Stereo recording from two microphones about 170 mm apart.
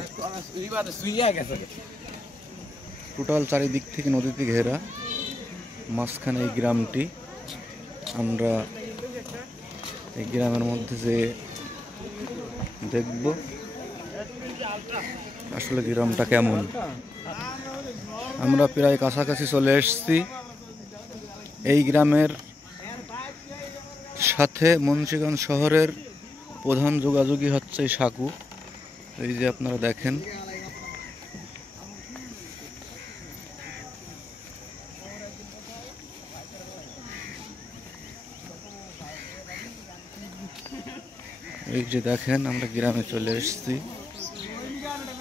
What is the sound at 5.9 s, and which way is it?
Speech, 10° right (ahead or behind).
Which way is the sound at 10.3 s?
10° right (ahead or behind).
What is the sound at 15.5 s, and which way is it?
Speech, 10° right (ahead or behind).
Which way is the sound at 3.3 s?
10° right (ahead or behind).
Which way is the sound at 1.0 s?
15° left (ahead or behind).